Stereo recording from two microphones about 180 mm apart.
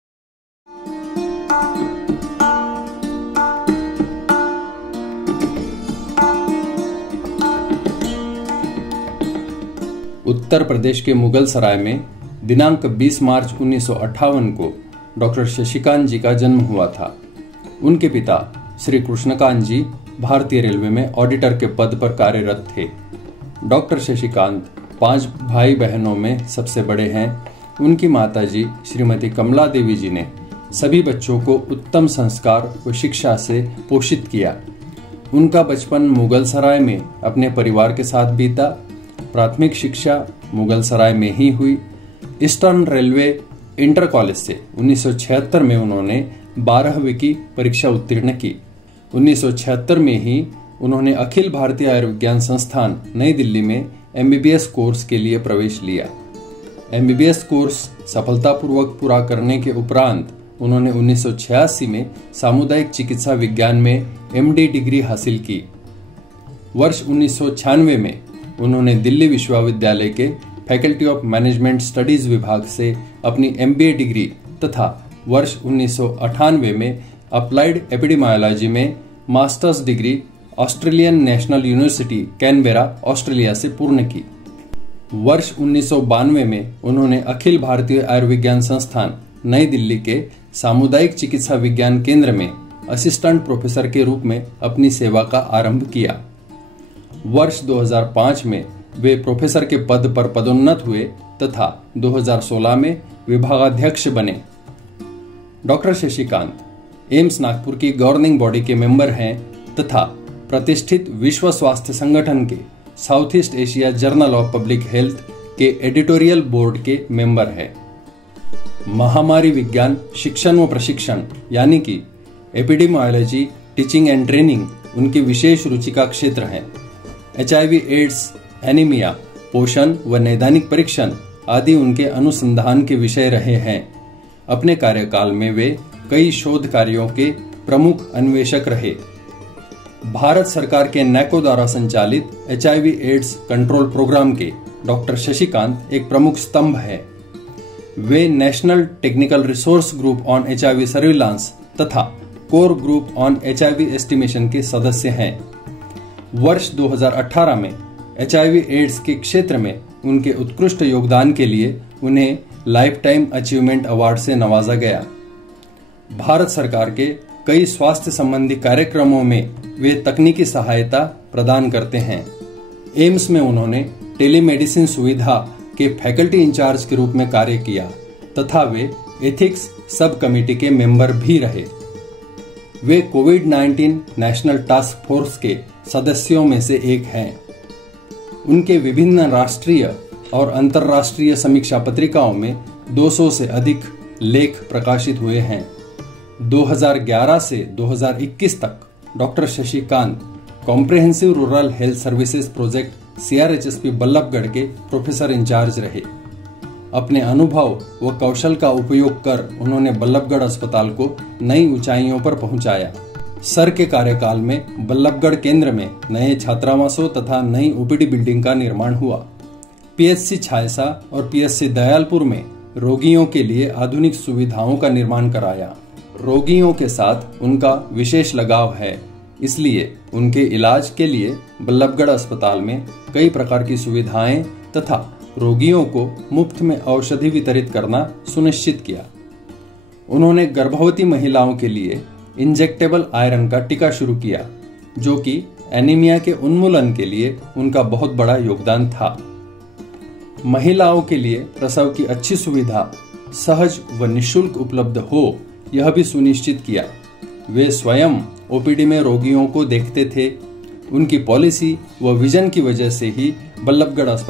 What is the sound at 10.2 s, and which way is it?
Speech, 35° right (ahead or behind).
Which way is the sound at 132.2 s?
35° right (ahead or behind).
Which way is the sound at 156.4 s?
40° right (ahead or behind).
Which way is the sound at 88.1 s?
35° right (ahead or behind).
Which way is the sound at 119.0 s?
40° right (ahead or behind).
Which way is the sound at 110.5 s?
40° right (ahead or behind).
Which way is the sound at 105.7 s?
40° right (ahead or behind).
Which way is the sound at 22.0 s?
35° right (ahead or behind).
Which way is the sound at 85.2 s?
35° right (ahead or behind).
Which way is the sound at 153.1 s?
40° right (ahead or behind).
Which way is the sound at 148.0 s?
40° right (ahead or behind).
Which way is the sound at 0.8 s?
Centre (ahead or behind).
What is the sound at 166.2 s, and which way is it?
Speech, 40° right (ahead or behind).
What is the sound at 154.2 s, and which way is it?
Speech, 40° right (ahead or behind).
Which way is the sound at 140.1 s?
40° right (ahead or behind).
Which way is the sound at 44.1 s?
35° right (ahead or behind).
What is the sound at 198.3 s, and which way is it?
Speech, 35° right (ahead or behind).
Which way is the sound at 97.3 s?
35° right (ahead or behind).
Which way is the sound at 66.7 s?
35° right (ahead or behind).